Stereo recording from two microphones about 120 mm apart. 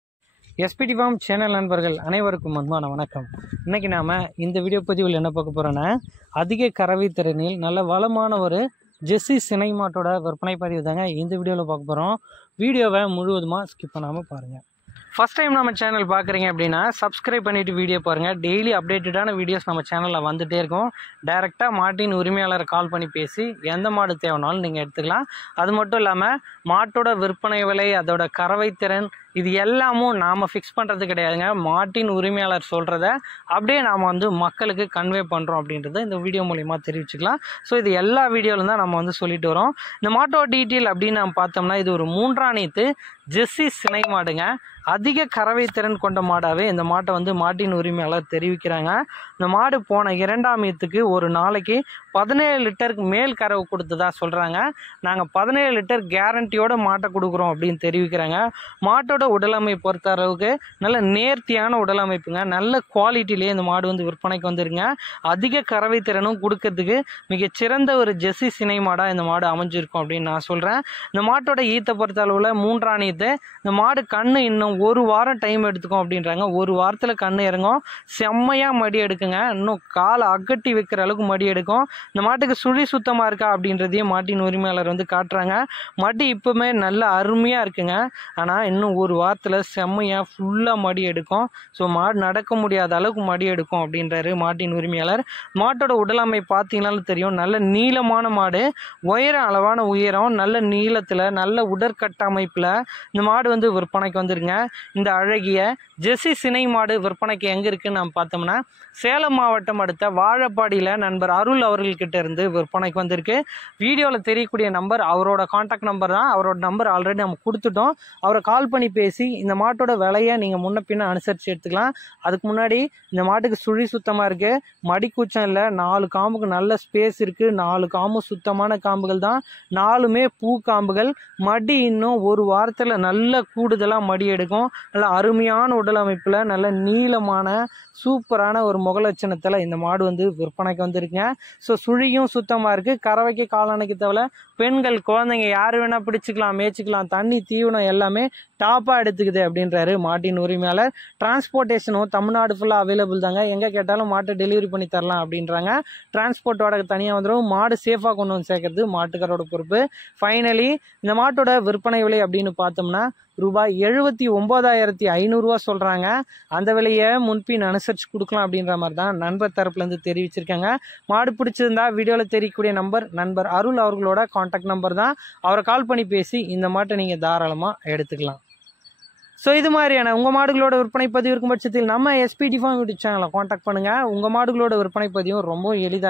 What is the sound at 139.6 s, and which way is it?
Speech, 20° right (ahead or behind).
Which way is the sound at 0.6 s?
20° right (ahead or behind).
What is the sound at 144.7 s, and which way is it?
Speech, 55° right (ahead or behind).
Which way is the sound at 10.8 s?
20° right (ahead or behind).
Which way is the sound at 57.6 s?
45° right (ahead or behind).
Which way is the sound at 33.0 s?
50° right (ahead or behind).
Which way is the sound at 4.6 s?
20° left (ahead or behind).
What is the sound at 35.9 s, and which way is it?
Speech, 45° right (ahead or behind).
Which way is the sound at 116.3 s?
40° right (ahead or behind).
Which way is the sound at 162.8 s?
30° right (ahead or behind).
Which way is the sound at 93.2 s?
45° right (ahead or behind).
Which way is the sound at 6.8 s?
20° right (ahead or behind).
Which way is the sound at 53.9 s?
55° right (ahead or behind).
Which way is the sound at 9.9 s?
5° right (ahead or behind).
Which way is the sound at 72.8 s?
55° right (ahead or behind).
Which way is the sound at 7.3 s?
35° right (ahead or behind).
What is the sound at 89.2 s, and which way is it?
Speech, 40° right (ahead or behind).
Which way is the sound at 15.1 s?
30° right (ahead or behind).